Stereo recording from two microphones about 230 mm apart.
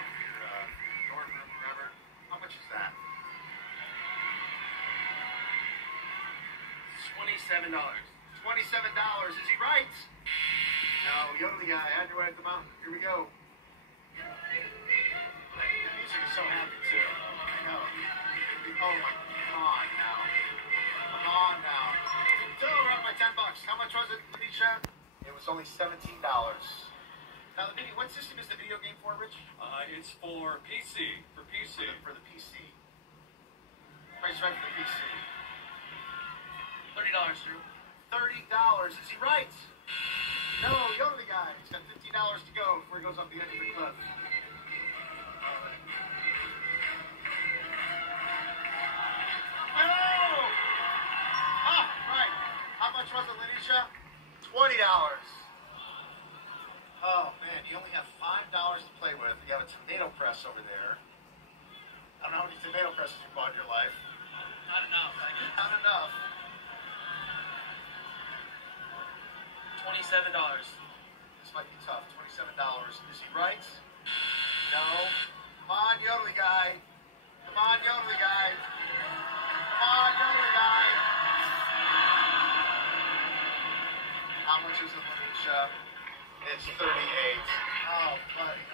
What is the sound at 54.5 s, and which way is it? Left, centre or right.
A man's voice, right.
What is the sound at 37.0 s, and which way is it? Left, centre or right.
A man's voice, left.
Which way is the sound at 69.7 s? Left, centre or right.
Left.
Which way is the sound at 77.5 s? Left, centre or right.
Left.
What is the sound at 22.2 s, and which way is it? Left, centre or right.
Music, left.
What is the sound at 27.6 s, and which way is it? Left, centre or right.
A man's voice, left.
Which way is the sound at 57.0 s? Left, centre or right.
Left.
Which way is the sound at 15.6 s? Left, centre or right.
Left.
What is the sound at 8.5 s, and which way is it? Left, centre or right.
Speech, left.